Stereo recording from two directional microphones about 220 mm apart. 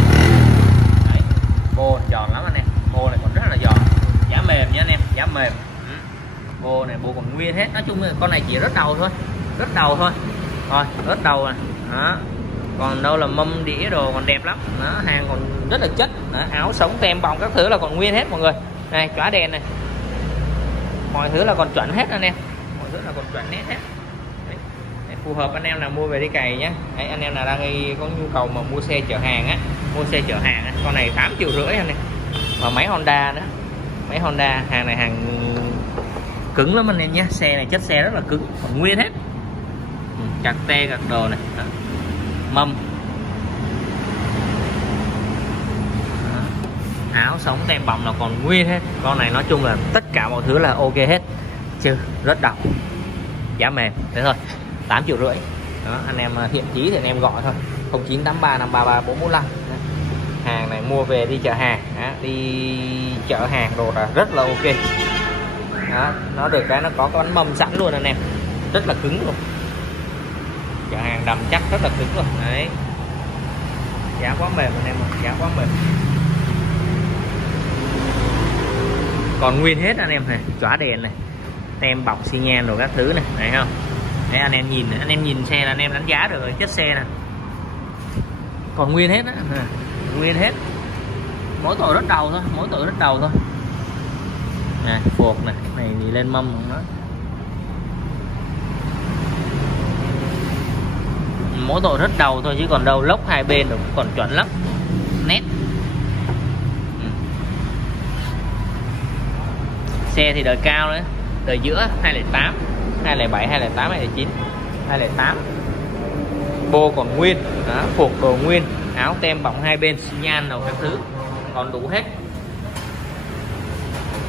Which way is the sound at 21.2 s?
10° left (ahead or behind).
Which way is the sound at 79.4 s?
5° left (ahead or behind).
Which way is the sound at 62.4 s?
5° left (ahead or behind).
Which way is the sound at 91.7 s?
15° left (ahead or behind).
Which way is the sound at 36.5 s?
15° left (ahead or behind).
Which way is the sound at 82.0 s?
10° left (ahead or behind).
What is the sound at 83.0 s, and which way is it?
Speech, 10° left (ahead or behind).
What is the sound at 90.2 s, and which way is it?
Speech, 10° left (ahead or behind).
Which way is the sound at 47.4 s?
10° left (ahead or behind).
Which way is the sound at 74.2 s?
10° left (ahead or behind).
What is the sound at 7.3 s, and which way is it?
Speech, 10° left (ahead or behind).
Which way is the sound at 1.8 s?
15° right (ahead or behind).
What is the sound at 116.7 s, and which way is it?
Speech, 5° left (ahead or behind).